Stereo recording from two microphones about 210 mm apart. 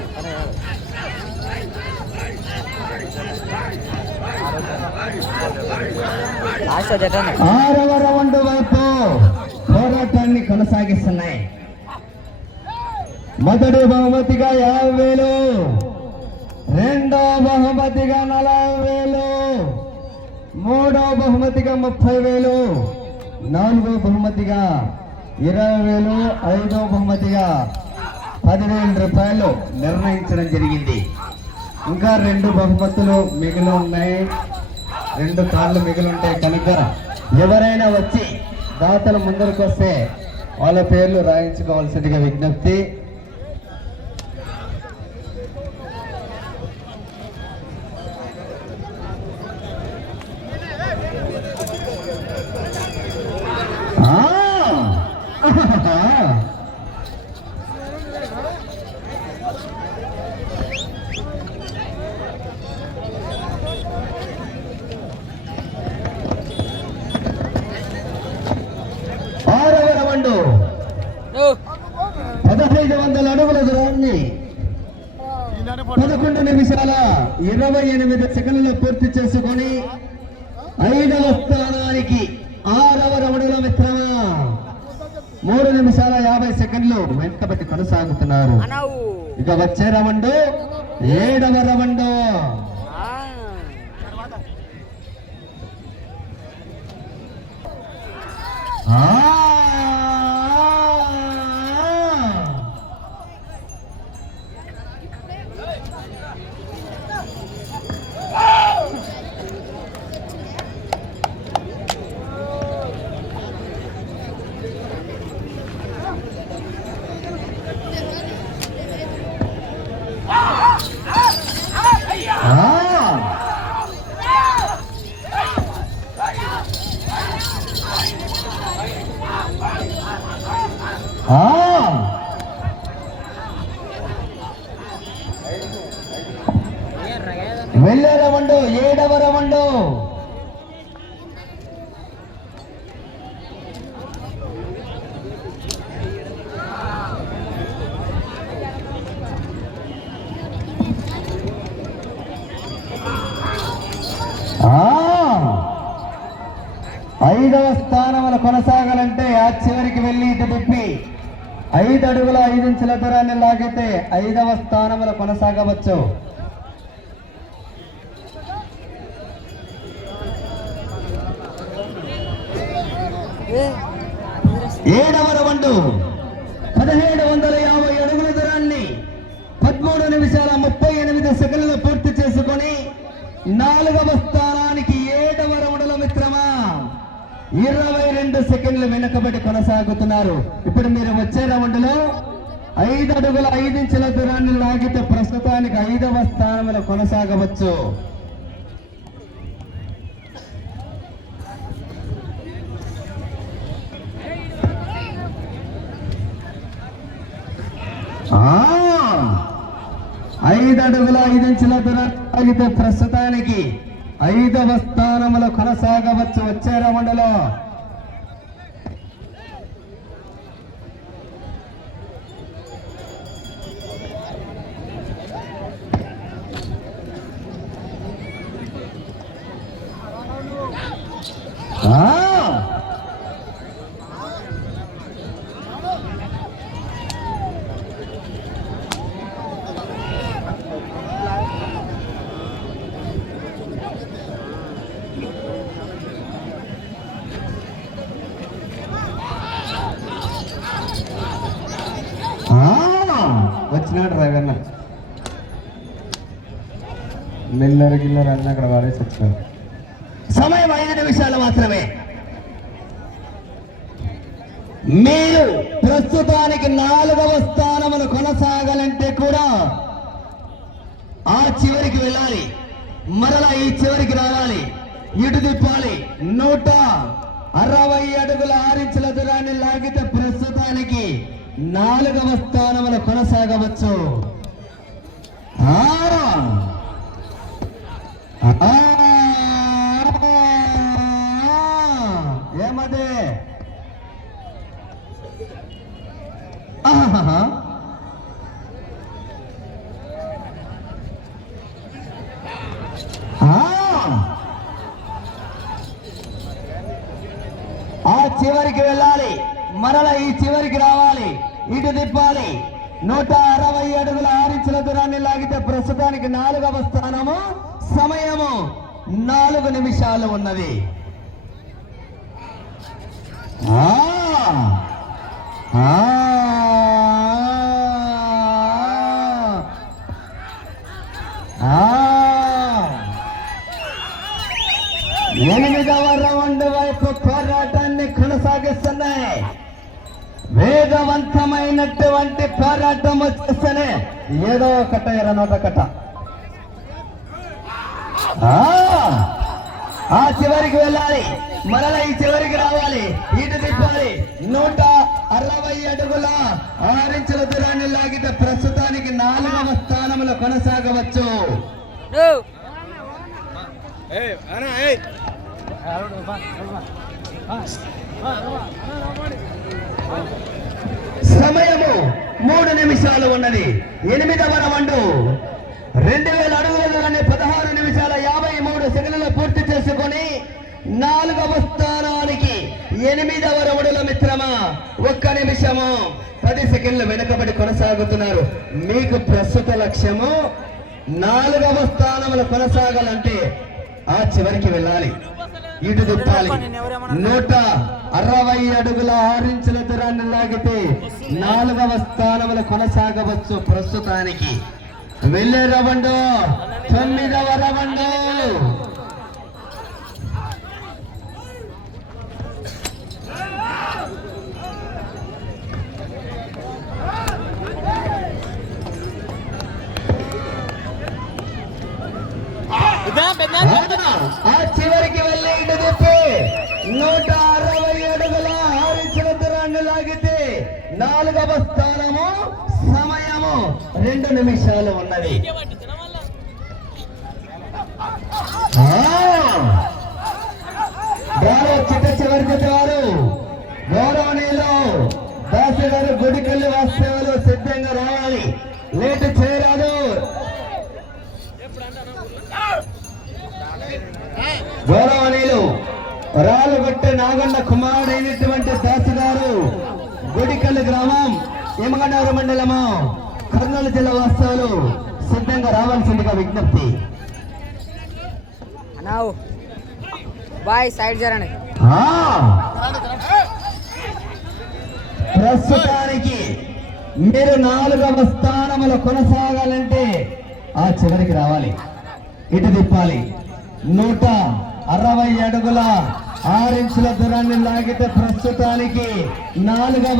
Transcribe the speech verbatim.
ఆరవ రౌండ్ వైపు పోరాటాన్ని కొనసాగిస్తున్నాయి. మొదటి బహుమతిగా యాభై వేలు, రెండో బహుమతిగా నలభై వేలు, మూడో బహుమతిగా ముప్పై వేలు, నాలుగో బహుమతిగా ఇరవై వేలు, ఐదో బహుమతిగా పదివేల రూపాయలు నిర్ణయించడం జరిగింది. ఇంకా రెండు బహుమతులు మిగిలి ఉన్నాయి. రెండు కార్లు మిగిలి ఉంటాయి కనుక ఎవరైనా వచ్చి దాతలు ముందరకు వస్తే వాళ్ళ పేర్లు రాయించుకోవాల్సిందిగా విజ్ఞప్తి. పదహైదు వందల అడుగుల దూరాన్ని పదకొండు నిమిషాల ఇరవై ఎనిమిది సెకండ్లు పూర్తి చేసుకొని ఐదవ స్థానానికి ఆరవ రౌండ్లో మిత్రమా మూడు నిమిషాల యాభై సెకండ్లు వెంటబట్టి కొనసాగుతున్నారు. ఇక వచ్చే రౌండ్ ఏడవ రౌండ్. వెళ్ళే రౌండ్ ఏడవ రౌండ్. ఐదవ స్థానంలో కొనసాగాలంటే ఆ చివరికి వెళ్ళి ఇటు తిప్పి ఐదు అడుగుల ఐదు ఇంచుల దూరాన్ని లాగితే ఐదవ స్థానంలో కొనసాగవచ్చు. ఏడవ రౌండ్ పదిహేడు వందల యాభై అడుగుల దూరాన్ని పదమూడు నిమిషాల ముప్పై ఎనిమిది సెకండ్లు పూర్తి చేసుకొని నాలుగవ స్థానానికి ఏడవ రౌండ్ల మిత్రమా ఇరవై రెండు సెకండ్లు వెనుకబడి కొనసాగుతున్నారు. ఇప్పుడు మీరు వచ్చే రౌండ్ లో ఐదు అడుగుల ఐదు ఇంచుల దూరాన్ని లాగితే ప్రస్తుతానికి ఐదవ స్థానంలో కొనసాగవచ్చు. ఐదు అడుగుల ఐదు ఇంచుల దూరాన్ని లాగితే ప్రస్తుతానికి ఐదవ స్థానంలో కొనసాగవచ్చు. వచ్చే రౌండ్లో వచ్చినాడు డ్రైవర్న మిల్లర్ గిల్లర్ అన్న అక్కడ వారేసి వచ్చారు. సమయం ఐదు నిమిషాలు మాత్రమే. మీరు ప్రస్తుతానికి నాలుగవ స్థానమును కొనసాగాలంటే కూడా ఆ చివరికి వెళ్ళాలి, మరలా ఈ చివరికి రావాలి, ఇటు తిప్పాలి. నూట అరవై అడుగుల ఆరించుల దూరాన్ని లాగితే ప్రస్తుతానికి నాలుగవ స్థానమును కొనసాగవచ్చు. ఏమదే ఆ చివరికి వెళ్ళాలి, మరల ఈ చివరికి రావాలి, ఇటు తిప్పాలి. నూట అరవై అడుగుల ఆరించుల దూరాన్ని లాగితే ప్రస్తుతానికి నాలుగవ స్థానము. సమయము నాలుగు నిమిషాలు ఉన్నది. ఎనిమిదవ రౌండ్ వైపు పోరాటాన్ని కొనసాగిస్తున్నాయి. వేగవంతమైనటువంటి పోరాటం వచ్చేస్తేనే ఏదో కట్ట ఎరనోట కట్ట ఆ చివరికి వెళ్ళాలి, మరలా ఈ చివరికి రావాలి, ఇటు తిప్పాలి. నూట అరవై అడుగుల ఆరించుల దూరాన్ని లాగితే ప్రస్తుతానికి నాలుగవ స్థానంలో కొనసాగవచ్చు. సమయము మూడు నిమిషాలు ఉన్నది. ఎనిమిదవ రౌండ్ రెండు వేల అడుగుల దూరాన్ని పదహారు నిమిషాల యాభై మూడు సెకండ్లు పూర్తి చేసుకొని నాలుగవ స్థానానికి ఎనిమిదవ రౌండ్ల మిత్రమా ఒక్క నిమిషము పది సెకండ్లు వెనుకబడి కొనసాగుతున్నారు. మీకు ప్రస్తుత లక్ష్యము నాలుగవ స్థానంలో కొనసాగాలంటే ఆ చివరికి వెళ్ళాలి, ఇటు తిప్పాలి. నూట అరవై అడుగుల ఆరించుల దూరాన్ని లాగితే నాలుగవ స్థానంలో కొనసాగవచ్చు. ప్రస్తుతానికి వెళ్ళే రౌండ్ తొమ్మిదవ రౌండ్. ఆ చివరికి వెళ్ళి ఇటు తిప్పి నూట అరవై అడుగుల ఆరించుల దూరాన్ని లాగితే నాలుగవ స్థానము. సమయము రెండు నిమిషాలు ఉన్నది. చిట్ట చివరి వారు గౌరవనీయులు దాసి గారు గుడికెళ్ళి వాస్తవాలు సిద్ధంగా రావాలి, లేటు చేయరాదు. గౌరవనీయులు రాళ్ళగొట్టె నాగన్న కుమారుడైనటువంటి దాసి గారు గుడికల్లి గ్రామం యమగనగర మండలము కర్నూలు జిల్లా వాస్తవులు సిద్ధంగా రావాల్సిందిగా విజ్ఞప్తి. ప్రస్తుతానికి మీరు నాలుగవ స్థానంలో కొనసాగాలంటే ఆ చివరికి రావాలి, ఇటు తిప్పాలి. నూట అరవై అడుగుల ఆరించుల దూరాన్ని లాగితే ప్రస్తుతానికి నాలుగవ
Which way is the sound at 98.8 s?
40° right (ahead or behind).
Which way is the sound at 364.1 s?
35° left (ahead or behind).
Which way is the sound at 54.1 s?
50° right (ahead or behind).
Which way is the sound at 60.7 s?
Centre (ahead or behind).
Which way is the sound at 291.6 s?
55° left (ahead or behind).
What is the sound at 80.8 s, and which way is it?
A man's voice, 40° right (ahead or behind).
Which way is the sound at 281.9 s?
40° left (ahead or behind).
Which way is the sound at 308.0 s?
35° left (ahead or behind).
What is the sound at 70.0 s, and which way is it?
A man's voice, 50° right (ahead or behind).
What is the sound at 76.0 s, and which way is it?
A man's voice, 45° right (ahead or behind).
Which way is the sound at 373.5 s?
45° right (ahead or behind).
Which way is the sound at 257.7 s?
45° left (ahead or behind).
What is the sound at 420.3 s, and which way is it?
Run, 10° right (ahead or behind).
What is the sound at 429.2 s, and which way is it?
Music, 45° right (ahead or behind).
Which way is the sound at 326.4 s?
50° left (ahead or behind).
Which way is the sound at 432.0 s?
45° right (ahead or behind).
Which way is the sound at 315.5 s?
35° left (ahead or behind).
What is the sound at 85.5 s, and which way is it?
A man's voice, 45° right (ahead or behind).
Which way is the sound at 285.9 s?
50° left (ahead or behind).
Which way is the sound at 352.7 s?
40° right (ahead or behind).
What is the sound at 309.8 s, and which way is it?
A man's voice, 35° left (ahead or behind).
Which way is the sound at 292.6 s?
55° left (ahead or behind).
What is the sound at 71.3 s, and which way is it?
Speech, 25° right (ahead or behind).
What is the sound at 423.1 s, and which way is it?
Speech, 20° left (ahead or behind).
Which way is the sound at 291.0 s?
35° left (ahead or behind).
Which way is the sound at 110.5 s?
Centre (ahead or behind).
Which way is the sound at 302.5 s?
Centre (ahead or behind).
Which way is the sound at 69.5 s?
45° right (ahead or behind).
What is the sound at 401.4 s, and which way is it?
A man's voice, 45° right (ahead or behind).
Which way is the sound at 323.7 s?
40° left (ahead or behind).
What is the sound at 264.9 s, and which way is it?
A man's voice, 40° left (ahead or behind).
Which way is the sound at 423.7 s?
50° right (ahead or behind).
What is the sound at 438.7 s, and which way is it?
Speech, 50° right (ahead or behind).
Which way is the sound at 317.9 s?
35° left (ahead or behind).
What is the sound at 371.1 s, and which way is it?
A man's voice, 45° right (ahead or behind).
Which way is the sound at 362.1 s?
5° left (ahead or behind).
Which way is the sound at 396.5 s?
10° right (ahead or behind).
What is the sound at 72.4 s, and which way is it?
A man's voice, 35° right (ahead or behind).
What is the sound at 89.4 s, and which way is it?
A man's voice, 40° right (ahead or behind).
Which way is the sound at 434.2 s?
45° right (ahead or behind).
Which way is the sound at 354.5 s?
40° right (ahead or behind).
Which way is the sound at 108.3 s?
10° left (ahead or behind).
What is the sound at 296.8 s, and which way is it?
Speech, 55° left (ahead or behind).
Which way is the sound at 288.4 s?
45° left (ahead or behind).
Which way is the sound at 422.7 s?
Centre (ahead or behind).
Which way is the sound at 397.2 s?
50° right (ahead or behind).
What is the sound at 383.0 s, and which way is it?
A man's voice, 45° right (ahead or behind).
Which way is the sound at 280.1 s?
40° left (ahead or behind).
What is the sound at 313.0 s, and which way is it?
A man's voice, 35° left (ahead or behind).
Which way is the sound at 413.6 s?
5° left (ahead or behind).